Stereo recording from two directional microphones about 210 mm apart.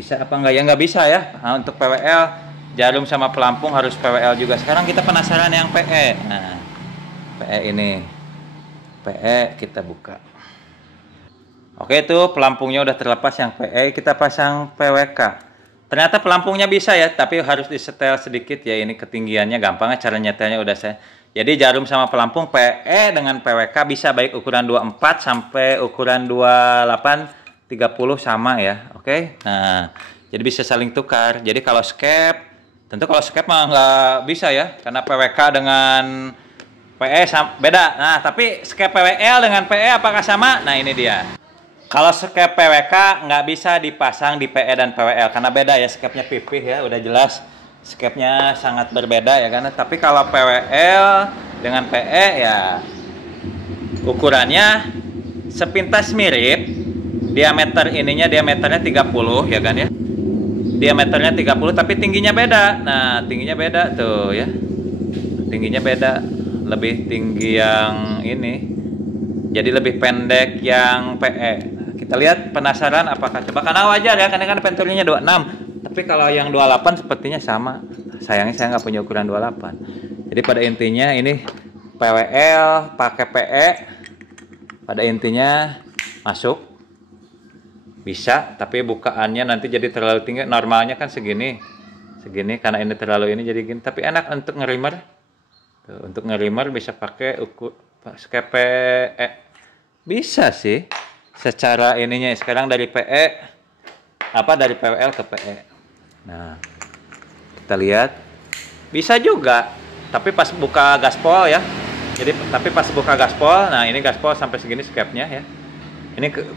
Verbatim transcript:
Bisa apa enggak? Ya nggak bisa ya. Nah, untuk P W L jarum sama pelampung harus P W L juga. Sekarang kita penasaran yang P E. Nah, P E ini. P E kita buka. Oke, itu pelampungnya udah terlepas yang P E, kita pasang P W K. Ternyata pelampungnya bisa ya, tapi harus disetel sedikit ya. Ini ketinggiannya gampang, cara nyetelnya udah saya. Jadi jarum sama pelampung P E dengan P W K bisa baik ukuran dua puluh empat sampai ukuran dua puluh delapan tiga puluh sama ya. Oke. Nah, jadi bisa saling tukar. Jadi kalau skep, tentu kalau skep mah nggak bisa ya, karena P W K dengan P E beda. Nah, tapi skep P W L dengan P E apakah sama? Nah, ini dia. Kalau skep P W K nggak bisa dipasang di P E dan P W L karena beda ya, skepnya pipih ya, udah jelas skepnya sangat berbeda ya kan. Tapi kalau P W L dengan P E ya ukurannya sepintas mirip. Diameter ininya diameternya tiga puluh ya kan ya. Diameternya tiga puluh tapi tingginya beda. Nah, tingginya beda tuh ya. Tingginya beda. Lebih tinggi yang ini. Jadi lebih pendek yang P E. Nah, kita lihat penasaran apakah coba, karena wajar ya, karena kan penturinya dua puluh enam. Tapi kalau yang dua puluh delapan sepertinya sama. Sayangnya saya nggak punya ukuran dua puluh delapan. Jadi pada intinya ini P W L pakai P E. Pada intinya masuk. Bisa, tapi bukaannya nanti jadi terlalu tinggi. Normalnya kan segini. Segini, karena ini terlalu ini jadi gini. Tapi enak untuk ngerimer. Tuh, untuk ngerimer bisa pakai ukur skep P E. Bisa sih. Secara ininya sekarang dari P E apa dari P W L ke P E. Nah, kita lihat. Bisa juga. Tapi pas buka gaspol ya. Jadi tapi pas buka gaspol, nah ini gaspol sampai segini skepnya ya. Ini ke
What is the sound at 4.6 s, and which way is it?
Speech, 25° right (ahead or behind).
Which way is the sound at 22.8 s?
20° right (ahead or behind).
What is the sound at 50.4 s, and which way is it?
Speech, centre (ahead or behind).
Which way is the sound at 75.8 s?
40° left (ahead or behind).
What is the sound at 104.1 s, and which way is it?
A man's voice, 25° right (ahead or behind).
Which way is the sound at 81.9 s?
20° left (ahead or behind).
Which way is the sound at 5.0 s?
40° right (ahead or behind).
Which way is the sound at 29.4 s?
30° right (ahead or behind).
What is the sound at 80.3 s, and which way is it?
A man's voice, 55° left (ahead or behind).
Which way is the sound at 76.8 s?
10° left (ahead or behind).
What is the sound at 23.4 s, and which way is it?
Speech, 10° right (ahead or behind).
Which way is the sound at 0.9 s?
20° left (ahead or behind).